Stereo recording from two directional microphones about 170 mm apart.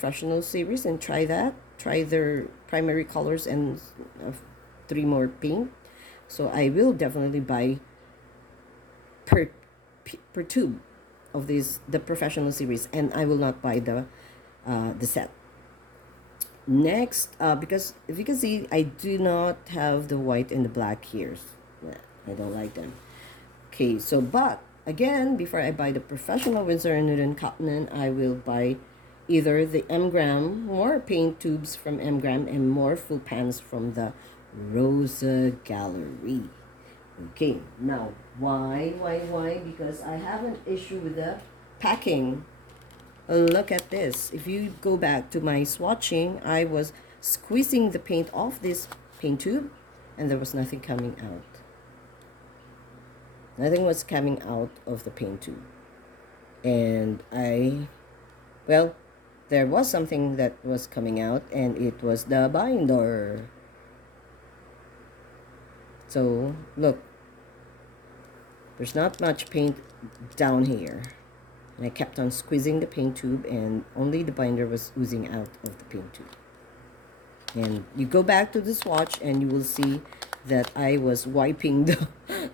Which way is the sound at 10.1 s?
50° left (ahead or behind).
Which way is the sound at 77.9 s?
65° left (ahead or behind).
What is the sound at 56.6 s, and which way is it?
Speech, 70° left (ahead or behind).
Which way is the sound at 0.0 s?
50° left (ahead or behind).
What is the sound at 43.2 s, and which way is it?
Speech, 55° left (ahead or behind).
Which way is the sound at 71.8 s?
60° left (ahead or behind).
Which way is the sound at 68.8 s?
60° left (ahead or behind).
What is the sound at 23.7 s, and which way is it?
Speech, 60° left (ahead or behind).